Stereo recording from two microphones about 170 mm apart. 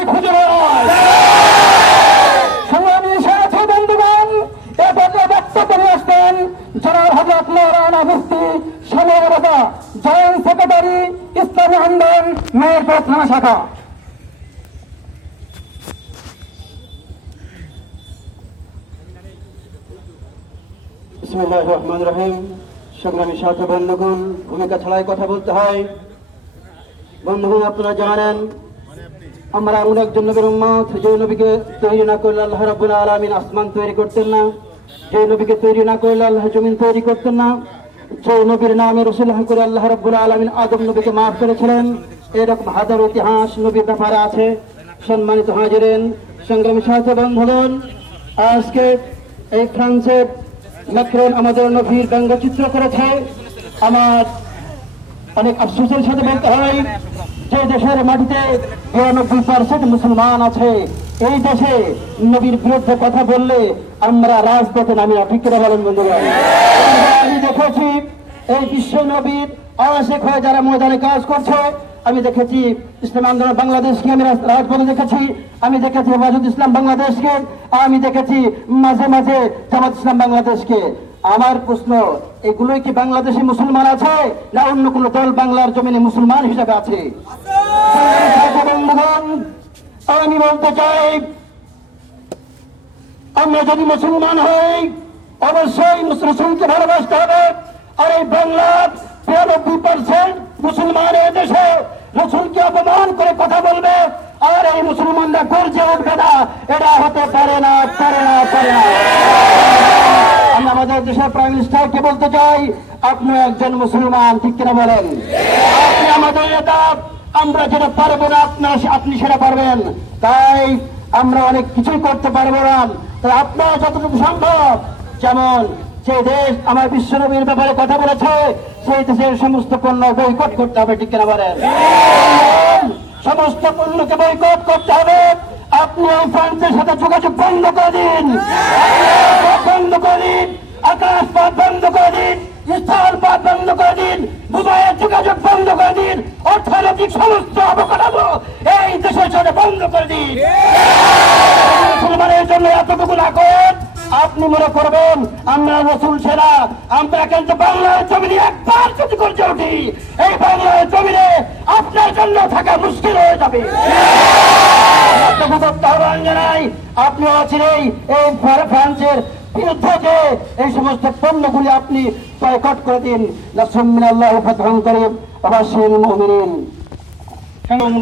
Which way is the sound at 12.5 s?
15° right (ahead or behind).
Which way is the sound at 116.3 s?
30° right (ahead or behind).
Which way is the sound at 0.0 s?
35° right (ahead or behind).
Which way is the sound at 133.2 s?
35° right (ahead or behind).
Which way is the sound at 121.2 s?
25° right (ahead or behind).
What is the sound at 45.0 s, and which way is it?
A man's voice, 45° right (ahead or behind).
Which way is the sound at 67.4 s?
40° right (ahead or behind).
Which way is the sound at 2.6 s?
35° right (ahead or behind).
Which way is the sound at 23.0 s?
45° right (ahead or behind).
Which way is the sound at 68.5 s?
25° right (ahead or behind).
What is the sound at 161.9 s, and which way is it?
A man's voice, 30° right (ahead or behind).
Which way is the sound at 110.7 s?
40° right (ahead or behind).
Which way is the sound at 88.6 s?
35° right (ahead or behind).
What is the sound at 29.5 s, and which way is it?
A man's voice, 35° right (ahead or behind).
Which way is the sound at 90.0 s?
35° right (ahead or behind).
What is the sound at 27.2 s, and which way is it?
A man's voice, 35° right (ahead or behind).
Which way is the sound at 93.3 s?
35° right (ahead or behind).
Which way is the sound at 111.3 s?
35° right (ahead or behind).